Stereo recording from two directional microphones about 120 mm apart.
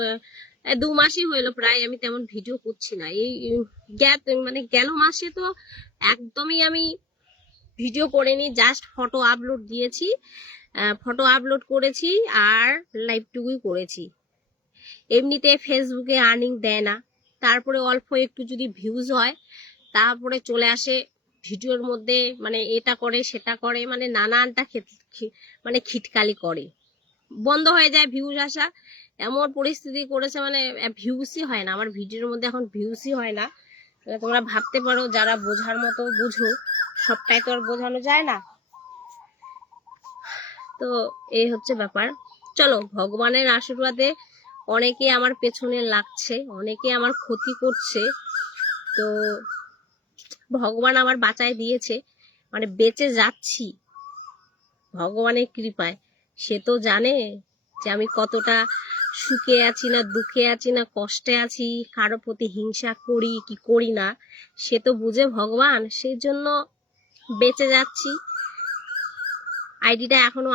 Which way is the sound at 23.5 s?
30° right (ahead or behind).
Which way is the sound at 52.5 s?
30° right (ahead or behind).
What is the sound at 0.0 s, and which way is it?
A woman's voice, 30° right (ahead or behind).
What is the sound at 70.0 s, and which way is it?
Speech, 25° right (ahead or behind).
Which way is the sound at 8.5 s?
30° right (ahead or behind).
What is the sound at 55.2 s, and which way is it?
Speech, 30° right (ahead or behind).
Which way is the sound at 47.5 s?
30° right (ahead or behind).